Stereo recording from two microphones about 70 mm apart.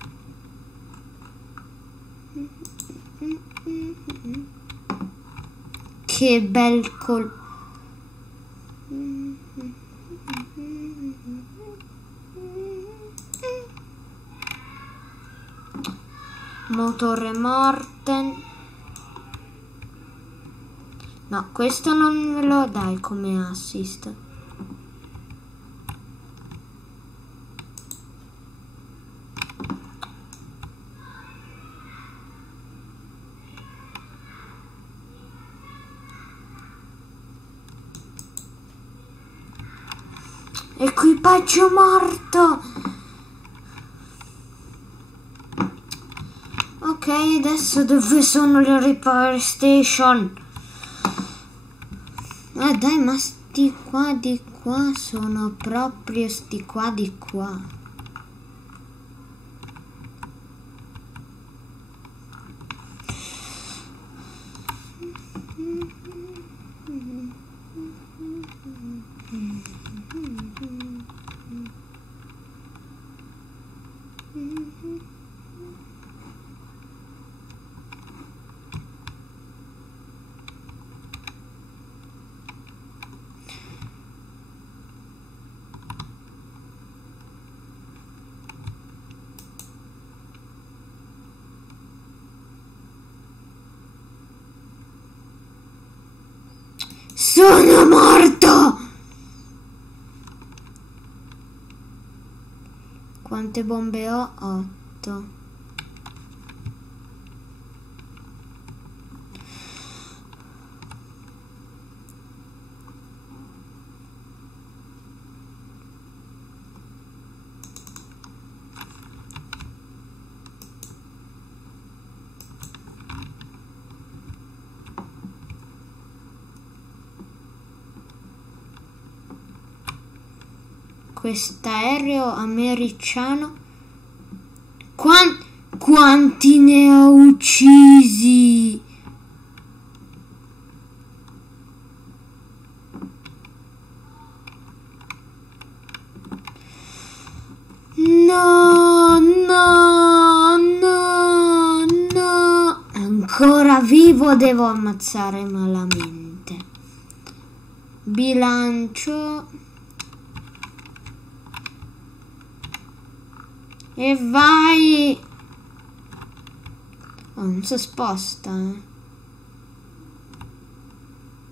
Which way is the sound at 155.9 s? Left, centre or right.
Centre.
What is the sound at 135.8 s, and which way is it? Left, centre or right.
Female singing, centre.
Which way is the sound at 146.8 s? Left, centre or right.
Centre.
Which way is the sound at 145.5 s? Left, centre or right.
Right.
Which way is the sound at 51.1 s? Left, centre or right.
Centre.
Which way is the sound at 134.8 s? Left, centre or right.
Centre.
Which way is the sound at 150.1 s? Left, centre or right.
Centre.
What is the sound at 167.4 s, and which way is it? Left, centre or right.
A woman's voice, centre.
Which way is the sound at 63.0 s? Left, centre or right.
Centre.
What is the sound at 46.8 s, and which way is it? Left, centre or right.
Speech, centre.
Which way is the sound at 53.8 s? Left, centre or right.
Centre.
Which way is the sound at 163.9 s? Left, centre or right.
Centre.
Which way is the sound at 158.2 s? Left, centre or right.
Centre.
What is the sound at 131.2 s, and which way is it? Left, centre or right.
Female singing, centre.